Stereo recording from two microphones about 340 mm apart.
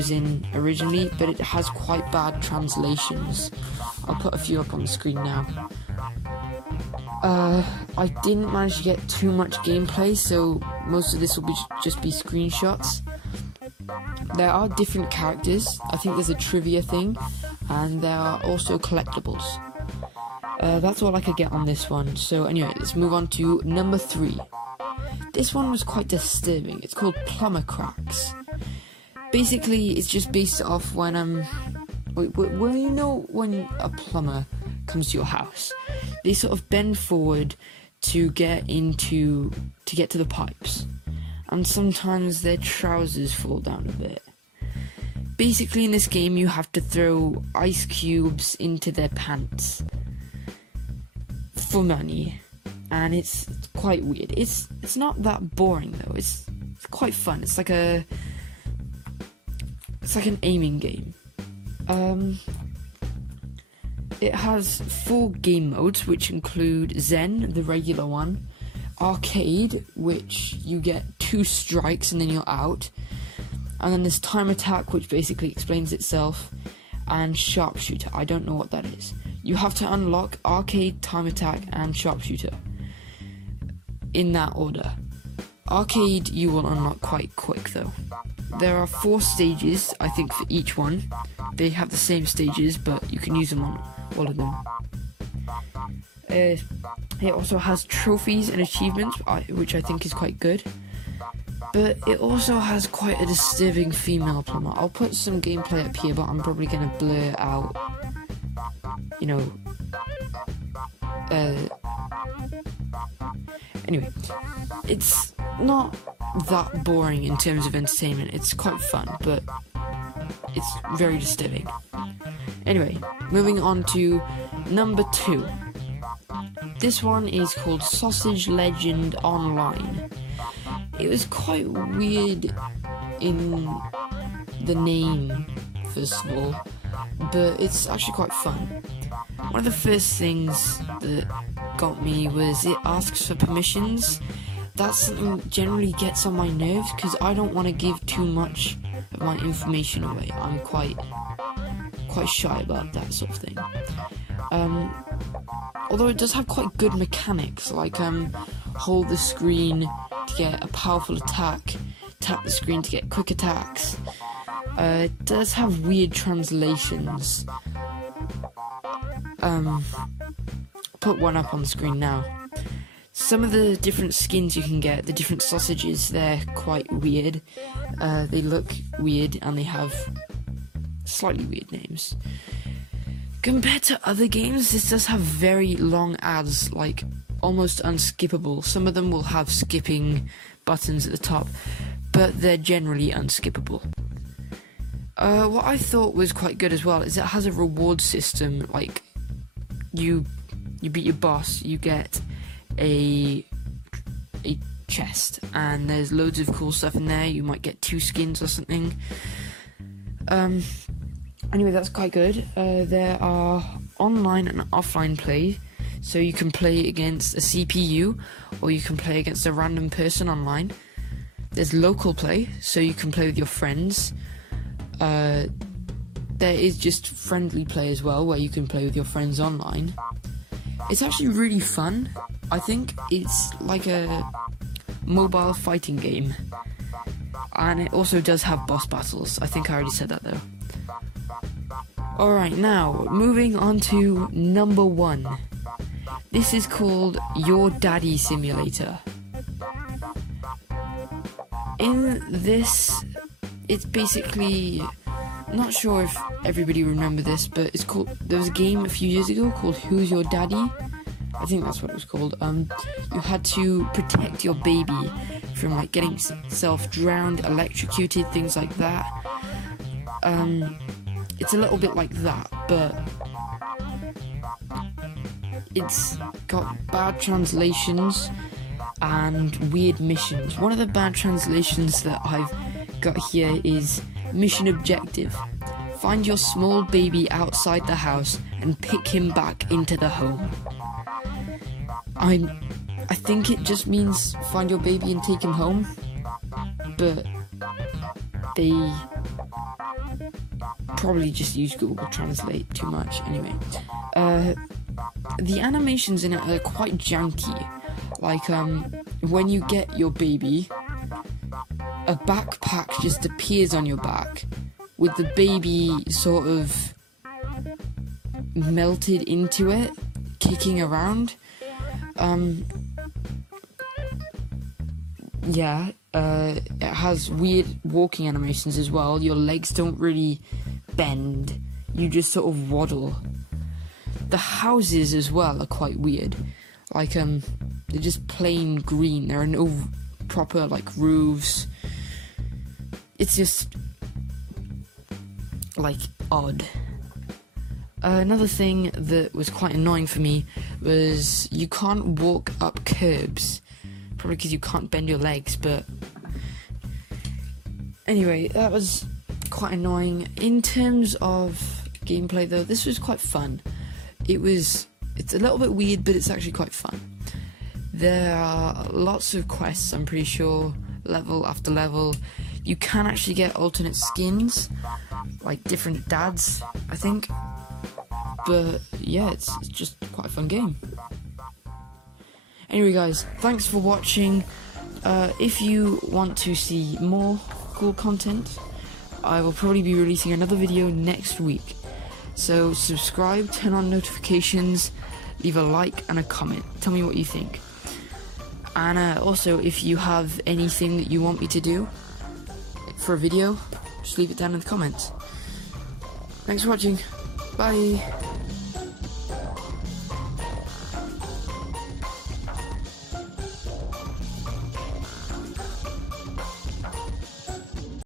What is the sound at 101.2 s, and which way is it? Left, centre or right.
Music, centre.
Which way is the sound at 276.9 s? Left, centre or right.
Centre.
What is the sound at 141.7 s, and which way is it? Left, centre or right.
Music, centre.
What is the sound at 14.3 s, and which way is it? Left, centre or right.
Speech, centre.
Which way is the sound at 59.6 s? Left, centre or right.
Centre.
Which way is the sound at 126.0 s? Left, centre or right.
Centre.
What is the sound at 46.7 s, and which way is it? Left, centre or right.
Speech, centre.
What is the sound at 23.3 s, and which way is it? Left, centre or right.
Speech, centre.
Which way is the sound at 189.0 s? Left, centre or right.
Right.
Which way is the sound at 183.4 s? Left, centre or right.
Centre.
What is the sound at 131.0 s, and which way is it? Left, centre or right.
Speech, centre.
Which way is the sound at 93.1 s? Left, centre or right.
Right.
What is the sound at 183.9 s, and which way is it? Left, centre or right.
Speech, right.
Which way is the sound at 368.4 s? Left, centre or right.
Right.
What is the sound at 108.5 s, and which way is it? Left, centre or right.
Music, centre.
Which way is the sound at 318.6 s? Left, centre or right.
Centre.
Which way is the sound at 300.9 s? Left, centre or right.
Centre.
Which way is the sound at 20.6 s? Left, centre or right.
Centre.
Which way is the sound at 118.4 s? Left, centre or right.
Centre.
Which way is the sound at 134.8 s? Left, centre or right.
Centre.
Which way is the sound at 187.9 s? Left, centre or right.
Right.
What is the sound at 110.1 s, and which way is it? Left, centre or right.
Music, centre.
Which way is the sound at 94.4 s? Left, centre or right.
Centre.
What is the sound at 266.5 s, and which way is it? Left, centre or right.
Speech, centre.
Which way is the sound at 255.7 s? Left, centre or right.
Right.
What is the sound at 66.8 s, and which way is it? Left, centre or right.
Speech, right.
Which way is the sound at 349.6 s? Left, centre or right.
Right.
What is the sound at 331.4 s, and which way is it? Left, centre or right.
Speech, centre.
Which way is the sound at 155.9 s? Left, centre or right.
Centre.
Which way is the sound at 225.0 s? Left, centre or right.
Centre.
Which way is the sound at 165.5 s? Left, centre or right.
Centre.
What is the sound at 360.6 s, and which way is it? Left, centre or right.
Speech, right.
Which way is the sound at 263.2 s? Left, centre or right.
Centre.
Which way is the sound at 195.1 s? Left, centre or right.
Right.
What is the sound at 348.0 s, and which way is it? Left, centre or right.
Speech, right.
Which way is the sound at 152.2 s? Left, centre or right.
Centre.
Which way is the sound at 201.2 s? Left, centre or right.
Right.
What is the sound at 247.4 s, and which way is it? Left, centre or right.
Speech, right.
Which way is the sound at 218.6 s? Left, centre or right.
Right.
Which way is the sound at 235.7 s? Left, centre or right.
Right.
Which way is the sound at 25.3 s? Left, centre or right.
Centre.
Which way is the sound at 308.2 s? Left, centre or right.
Centre.